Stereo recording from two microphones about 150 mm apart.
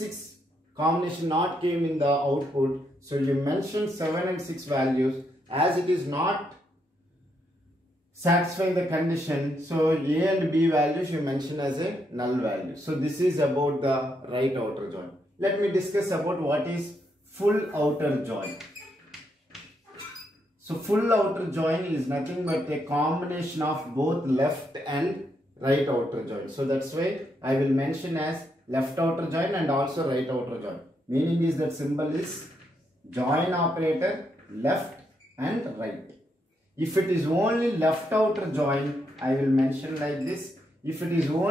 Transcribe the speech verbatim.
six combination not came in the output. So you mention seven and six values as it is not satisfying the condition. So A and B values you mention as a null value. So this is about the right outer join. Let me discuss about what is full outer join. So full outer join is nothing but a combination of both left and right outer join. So that's why I will mention as left outer join and also right outer join. Meaning is that symbol is join operator left and right. If it is only left outer join, I will mention like this. If it is only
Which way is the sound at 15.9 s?
20° right (ahead or behind).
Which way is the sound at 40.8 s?
15° right (ahead or behind).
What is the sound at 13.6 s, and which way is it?
Speech, 35° right (ahead or behind).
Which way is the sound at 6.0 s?
25° right (ahead or behind).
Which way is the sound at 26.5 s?
25° right (ahead or behind).